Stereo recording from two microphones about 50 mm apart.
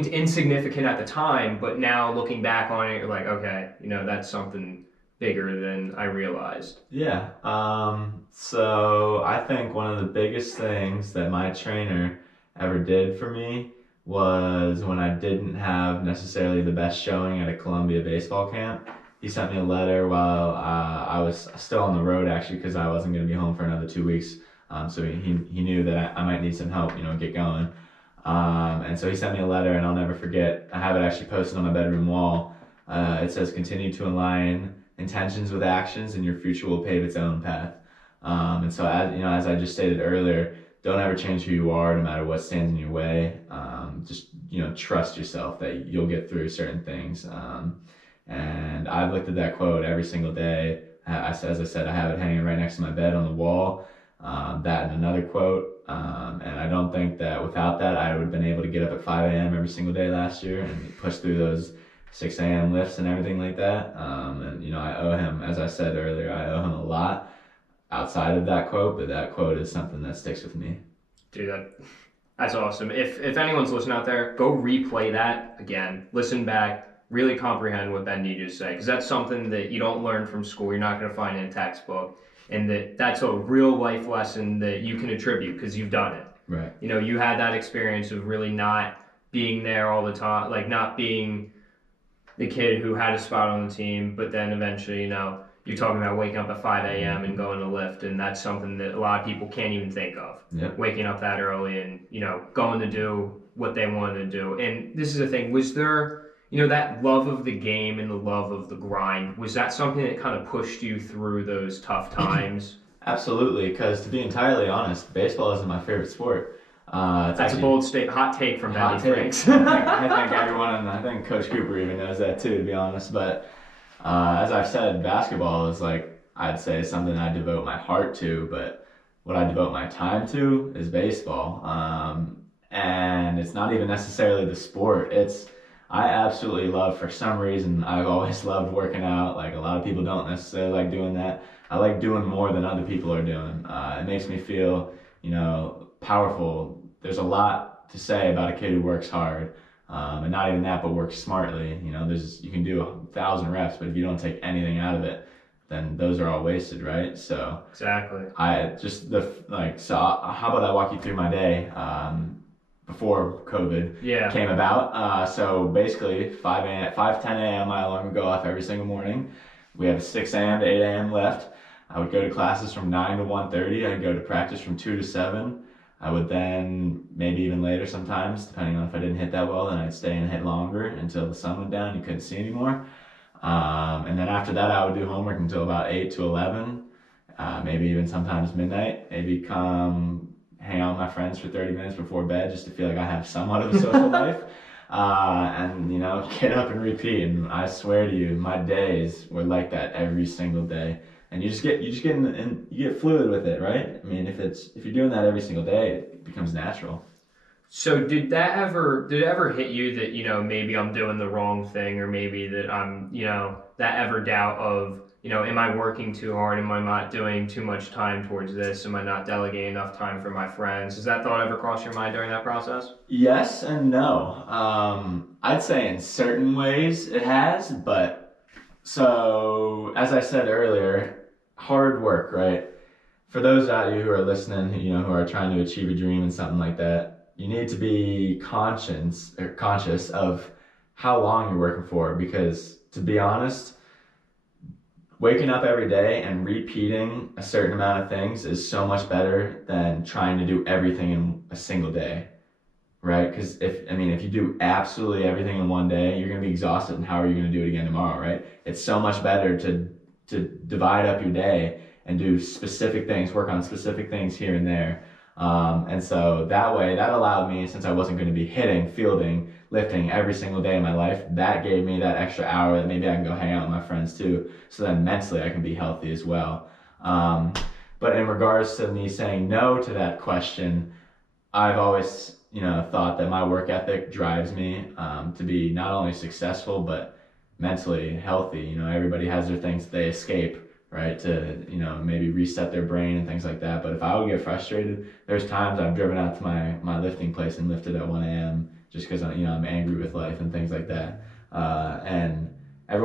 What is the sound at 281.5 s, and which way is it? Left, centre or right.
Speech, left.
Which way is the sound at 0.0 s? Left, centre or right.
Centre.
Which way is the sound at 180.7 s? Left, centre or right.
Left.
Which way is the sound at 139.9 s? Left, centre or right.
Left.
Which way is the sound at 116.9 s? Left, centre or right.
Left.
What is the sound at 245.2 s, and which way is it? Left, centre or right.
Speech, left.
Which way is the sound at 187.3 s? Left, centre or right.
Left.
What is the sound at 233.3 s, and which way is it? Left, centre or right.
Speech, left.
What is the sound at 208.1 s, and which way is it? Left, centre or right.
Speech, centre.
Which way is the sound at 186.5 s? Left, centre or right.
Left.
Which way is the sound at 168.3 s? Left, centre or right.
Left.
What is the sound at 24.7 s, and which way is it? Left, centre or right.
Speech, left.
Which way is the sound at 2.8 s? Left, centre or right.
Left.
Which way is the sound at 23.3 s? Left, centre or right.
Left.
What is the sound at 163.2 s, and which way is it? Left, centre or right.
Speech, left.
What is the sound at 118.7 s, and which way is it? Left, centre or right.
Speech, left.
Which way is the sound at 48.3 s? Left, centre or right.
Left.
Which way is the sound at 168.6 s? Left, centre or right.
Centre.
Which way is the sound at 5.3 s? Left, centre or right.
Left.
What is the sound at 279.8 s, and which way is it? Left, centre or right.
Speech, left.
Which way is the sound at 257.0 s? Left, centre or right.
Left.